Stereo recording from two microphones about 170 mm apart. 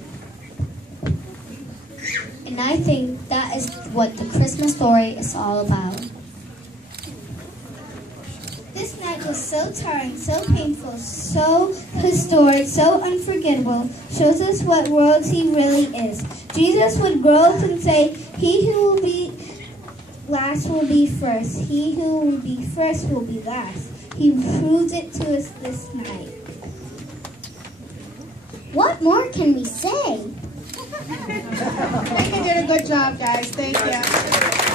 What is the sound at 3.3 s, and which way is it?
A woman's voice, 35° left (ahead or behind).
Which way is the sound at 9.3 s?
35° left (ahead or behind).